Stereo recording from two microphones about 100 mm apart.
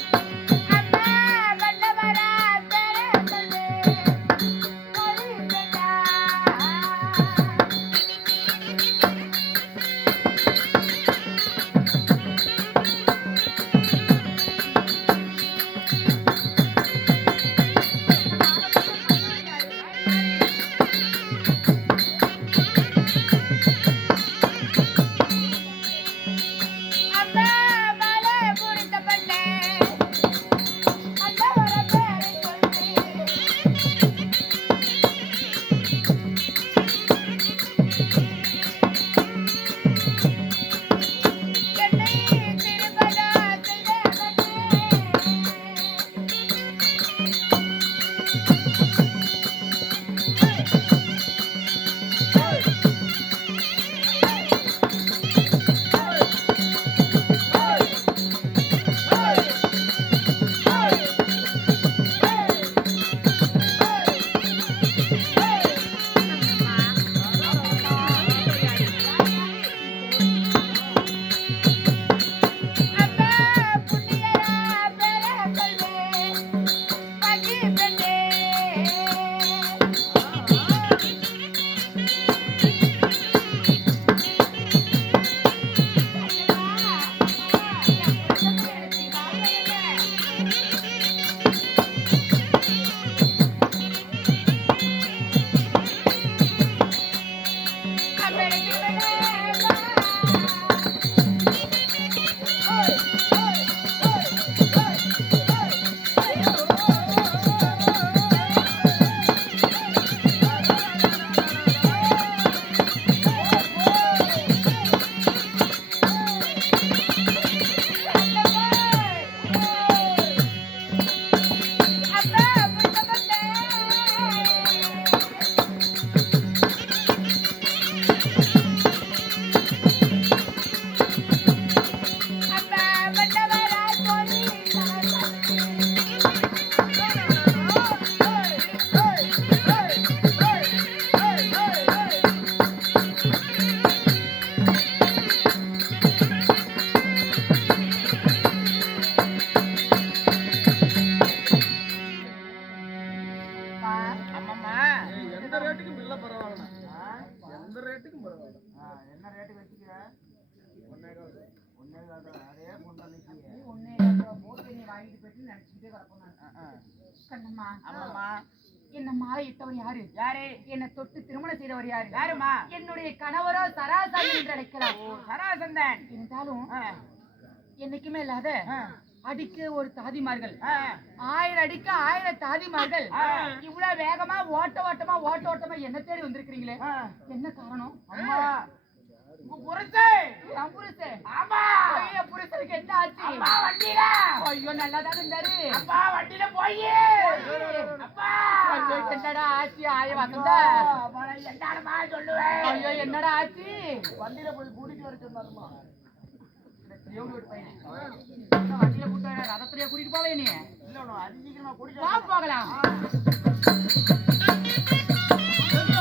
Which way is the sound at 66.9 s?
5° left (ahead or behind).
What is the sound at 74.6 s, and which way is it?
Music, 20° right (ahead or behind).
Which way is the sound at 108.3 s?
20° right (ahead or behind).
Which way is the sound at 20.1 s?
30° right (ahead or behind).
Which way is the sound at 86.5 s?
5° right (ahead or behind).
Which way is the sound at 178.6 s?
5° right (ahead or behind).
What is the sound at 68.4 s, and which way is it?
Music, 30° right (ahead or behind).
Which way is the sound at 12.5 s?
25° left (ahead or behind).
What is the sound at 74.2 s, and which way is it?
Music, 40° right (ahead or behind).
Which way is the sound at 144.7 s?
5° right (ahead or behind).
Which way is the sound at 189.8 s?
Centre (ahead or behind).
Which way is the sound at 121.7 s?
Centre (ahead or behind).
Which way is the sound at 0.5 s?
15° right (ahead or behind).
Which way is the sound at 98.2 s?
15° right (ahead or behind).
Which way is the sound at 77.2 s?
5° right (ahead or behind).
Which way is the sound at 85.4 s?
30° right (ahead or behind).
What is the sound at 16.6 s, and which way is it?
Music, 15° right (ahead or behind).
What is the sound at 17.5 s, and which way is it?
Music, 25° right (ahead or behind).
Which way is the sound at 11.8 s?
Centre (ahead or behind).